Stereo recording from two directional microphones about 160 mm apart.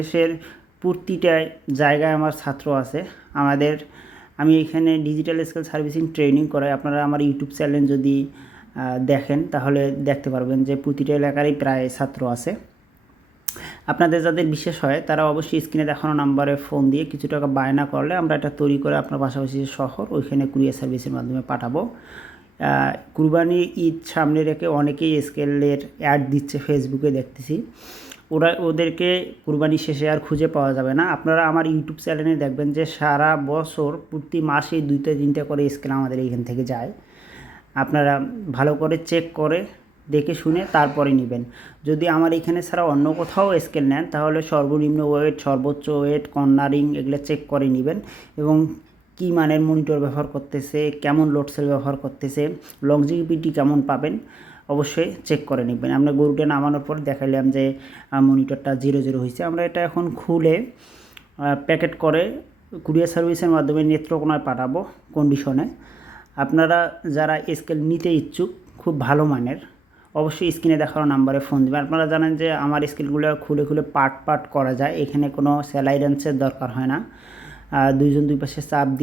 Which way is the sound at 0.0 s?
10° right (ahead or behind).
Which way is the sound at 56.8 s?
20° right (ahead or behind).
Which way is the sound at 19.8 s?
10° right (ahead or behind).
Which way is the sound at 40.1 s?
10° right (ahead or behind).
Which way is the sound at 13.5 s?
15° right (ahead or behind).